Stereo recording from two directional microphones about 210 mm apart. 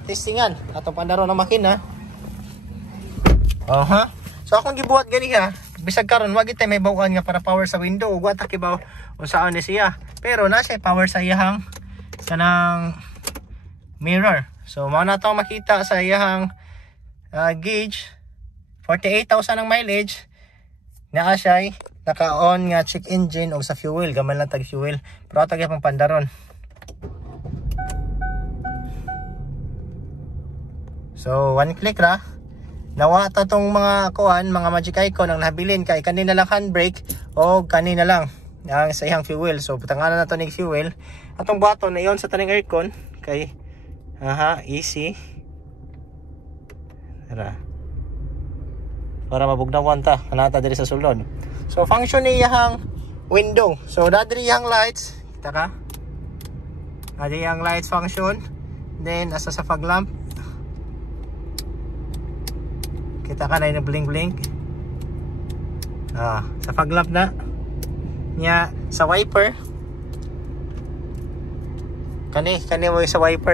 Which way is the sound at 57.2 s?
10° right (ahead or behind).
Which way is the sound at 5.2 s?
Centre (ahead or behind).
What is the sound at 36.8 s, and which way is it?
Speech, 15° right (ahead or behind).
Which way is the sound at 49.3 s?
10° right (ahead or behind).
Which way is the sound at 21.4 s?
5° left (ahead or behind).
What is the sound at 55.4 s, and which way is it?
Speech, 10° right (ahead or behind).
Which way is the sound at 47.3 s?
10° right (ahead or behind).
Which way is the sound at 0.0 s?
15° right (ahead or behind).